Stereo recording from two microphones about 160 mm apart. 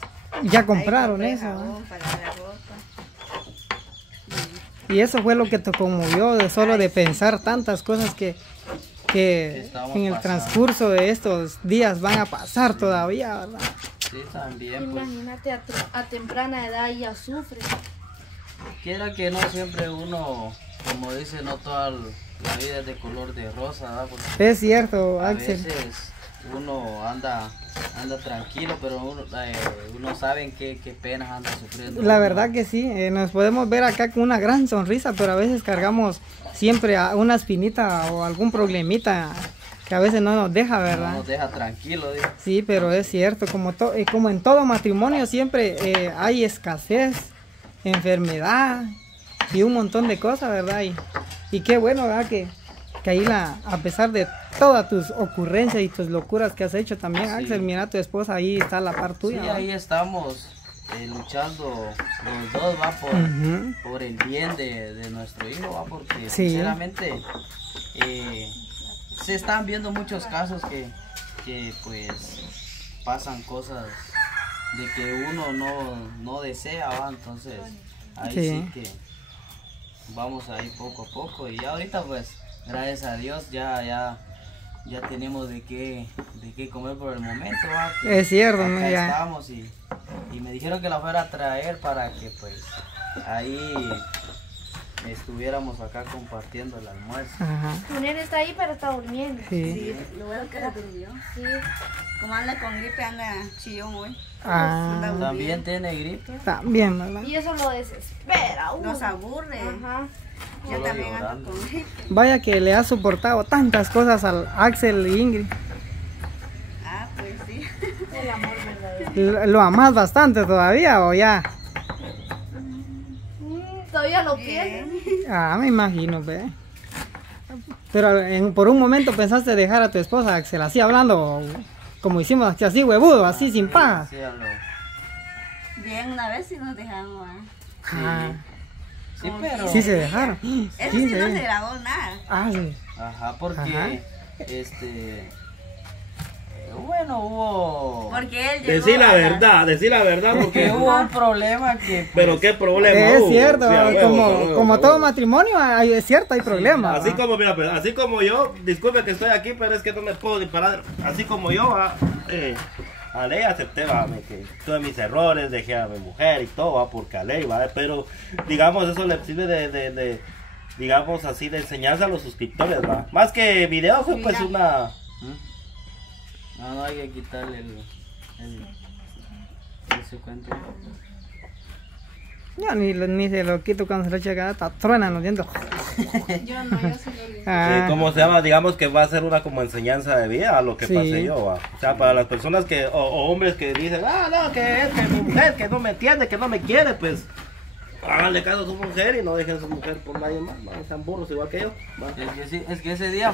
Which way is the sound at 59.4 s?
25° right (ahead or behind).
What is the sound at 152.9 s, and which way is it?
Speech, 30° right (ahead or behind).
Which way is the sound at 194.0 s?
45° right (ahead or behind).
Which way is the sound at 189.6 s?
50° right (ahead or behind).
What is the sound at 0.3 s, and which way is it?
Speech, centre (ahead or behind).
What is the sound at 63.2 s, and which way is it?
Speech, 10° right (ahead or behind).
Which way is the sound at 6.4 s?
5° right (ahead or behind).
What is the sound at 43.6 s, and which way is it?
Speech, 15° right (ahead or behind).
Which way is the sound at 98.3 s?
10° left (ahead or behind).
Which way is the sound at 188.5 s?
25° right (ahead or behind).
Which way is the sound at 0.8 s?
25° right (ahead or behind).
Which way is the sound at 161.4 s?
45° right (ahead or behind).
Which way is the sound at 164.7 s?
40° right (ahead or behind).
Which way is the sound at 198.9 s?
65° right (ahead or behind).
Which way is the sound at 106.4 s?
15° right (ahead or behind).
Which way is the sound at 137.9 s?
25° right (ahead or behind).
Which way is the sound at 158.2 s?
55° right (ahead or behind).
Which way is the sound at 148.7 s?
60° right (ahead or behind).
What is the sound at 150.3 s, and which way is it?
Speech, 25° right (ahead or behind).